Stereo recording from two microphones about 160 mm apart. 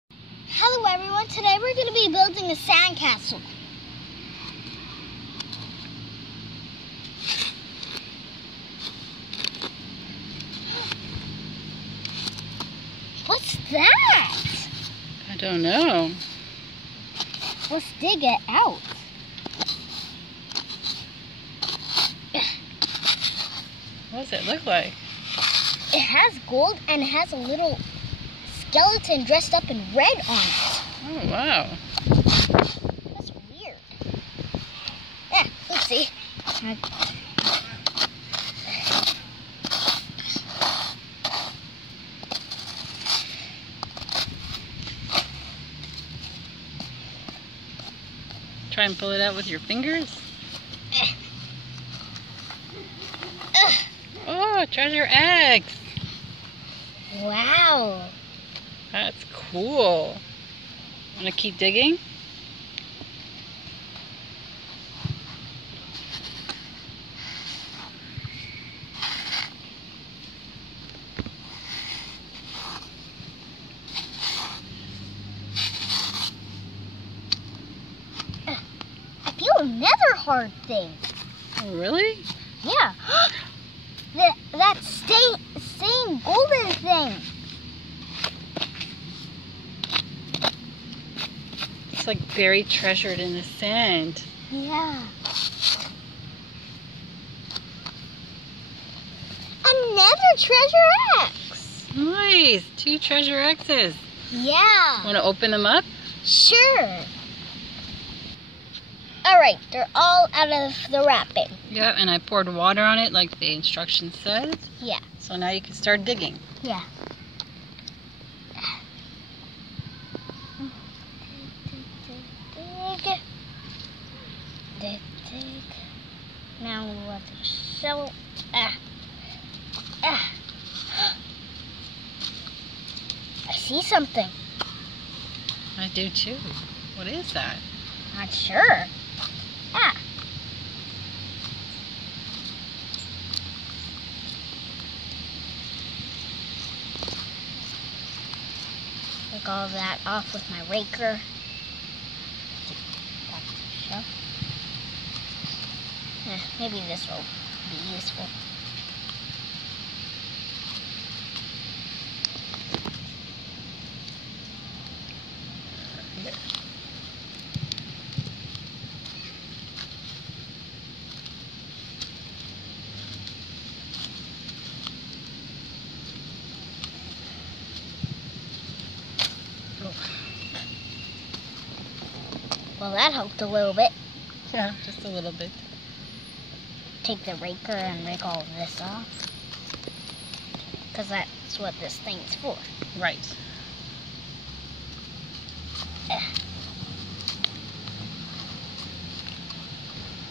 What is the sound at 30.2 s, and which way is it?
Speech, 40° left (ahead or behind).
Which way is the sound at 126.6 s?
10° right (ahead or behind).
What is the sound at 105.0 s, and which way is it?
Speech, 5° right (ahead or behind).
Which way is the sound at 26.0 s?
70° left (ahead or behind).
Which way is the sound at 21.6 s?
30° left (ahead or behind).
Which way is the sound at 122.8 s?
10° right (ahead or behind).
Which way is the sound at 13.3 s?
45° left (ahead or behind).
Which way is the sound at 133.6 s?
15° right (ahead or behind).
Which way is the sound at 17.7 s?
55° left (ahead or behind).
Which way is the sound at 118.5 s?
Centre (ahead or behind).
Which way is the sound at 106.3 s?
30° left (ahead or behind).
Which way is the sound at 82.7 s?
10° left (ahead or behind).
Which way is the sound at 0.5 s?
45° left (ahead or behind).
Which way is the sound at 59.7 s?
Centre (ahead or behind).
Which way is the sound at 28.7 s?
65° left (ahead or behind).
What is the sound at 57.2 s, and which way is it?
Speech, 45° left (ahead or behind).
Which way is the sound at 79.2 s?
5° left (ahead or behind).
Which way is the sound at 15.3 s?
5° left (ahead or behind).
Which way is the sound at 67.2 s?
25° left (ahead or behind).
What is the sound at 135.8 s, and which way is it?
Speech, 5° left (ahead or behind).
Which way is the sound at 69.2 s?
25° left (ahead or behind).